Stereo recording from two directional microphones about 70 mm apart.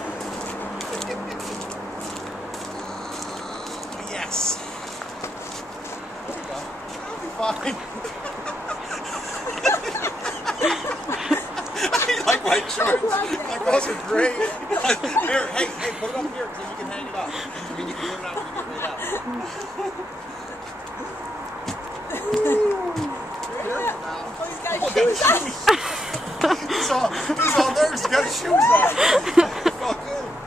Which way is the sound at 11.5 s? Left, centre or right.
Centre.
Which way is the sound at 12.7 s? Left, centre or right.
Left.